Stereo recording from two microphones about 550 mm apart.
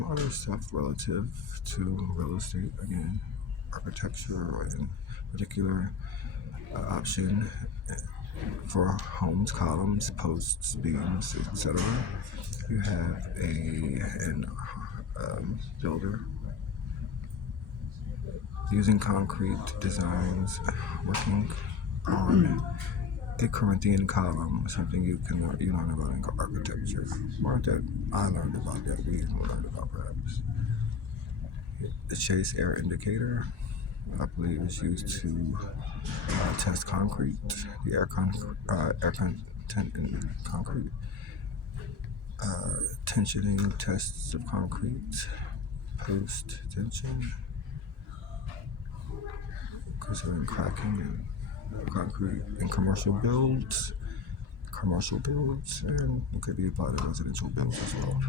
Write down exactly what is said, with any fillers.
other stuff relative to real estate, again, architecture, and particular uh, option for homes, columns, posts, beams, et cetera. You have a an um, builder using concrete designs, working on a Corinthian column, something you can learn, you learn about in architecture. More that I learned about that we learned about perhaps. The Chase Air Indicator, I believe, is used to uh, test concrete, the air, con- uh, air content in concrete. Uh, tensioning tests of concrete, post tension, considering cracking in concrete in commercial builds, commercial builds, and it could be applied to residential builds as well.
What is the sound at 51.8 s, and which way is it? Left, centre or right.
Speech, right.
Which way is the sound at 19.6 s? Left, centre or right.
Right.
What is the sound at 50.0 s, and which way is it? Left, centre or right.
Speech, right.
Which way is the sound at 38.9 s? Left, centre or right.
Right.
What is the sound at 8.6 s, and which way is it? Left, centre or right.
Speech, right.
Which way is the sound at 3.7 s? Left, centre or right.
Right.